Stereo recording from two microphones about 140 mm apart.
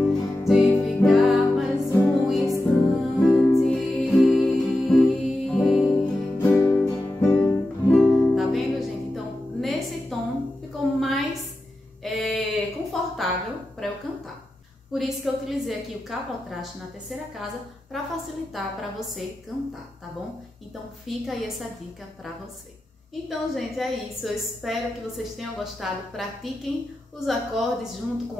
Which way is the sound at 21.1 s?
Centre (ahead or behind).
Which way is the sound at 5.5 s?
Centre (ahead or behind).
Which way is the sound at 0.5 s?
Centre (ahead or behind).